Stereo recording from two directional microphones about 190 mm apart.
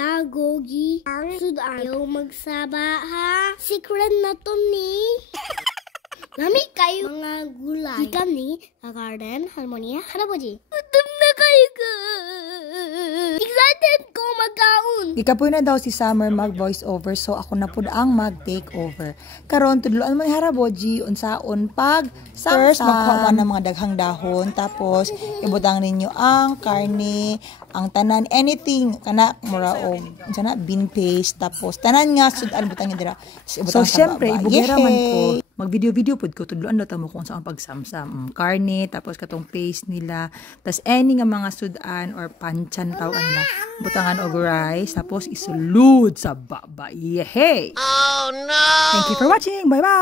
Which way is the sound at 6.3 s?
45° left (ahead or behind).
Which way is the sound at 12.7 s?
55° left (ahead or behind).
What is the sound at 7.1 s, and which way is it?
Child singing, 25° left (ahead or behind).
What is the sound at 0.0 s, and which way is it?
A child's voice, 50° left (ahead or behind).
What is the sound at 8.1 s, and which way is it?
A child's voice, 40° left (ahead or behind).